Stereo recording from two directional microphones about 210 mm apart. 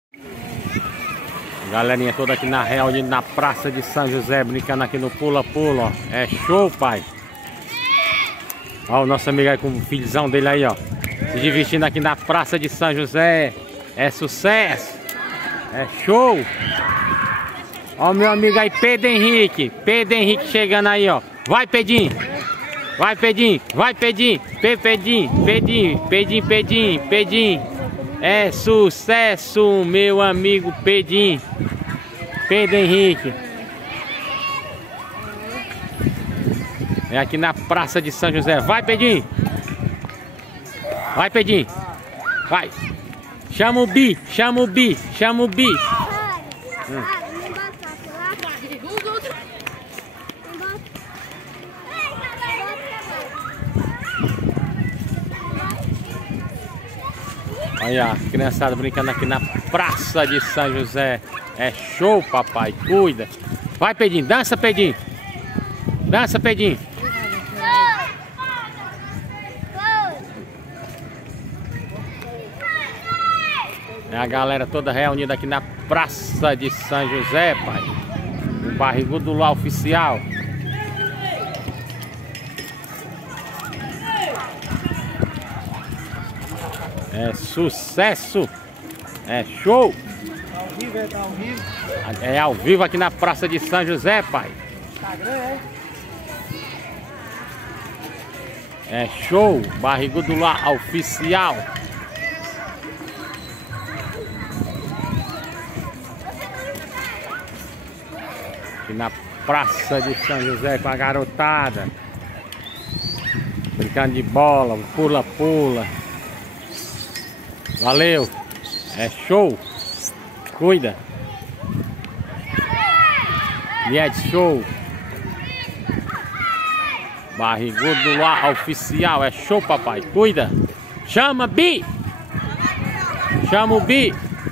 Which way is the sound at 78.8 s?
5° left (ahead or behind).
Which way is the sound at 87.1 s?
5° left (ahead or behind).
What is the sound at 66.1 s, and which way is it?
Speech, centre (ahead or behind).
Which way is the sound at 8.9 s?
5° left (ahead or behind).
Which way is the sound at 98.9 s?
Centre (ahead or behind).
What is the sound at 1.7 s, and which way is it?
Speech, centre (ahead or behind).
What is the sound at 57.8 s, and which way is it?
Speech, 5° left (ahead or behind).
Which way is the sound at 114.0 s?
10° left (ahead or behind).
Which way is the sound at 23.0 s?
Centre (ahead or behind).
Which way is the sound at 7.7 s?
35° right (ahead or behind).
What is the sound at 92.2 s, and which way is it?
Speech, centre (ahead or behind).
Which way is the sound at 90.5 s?
30° right (ahead or behind).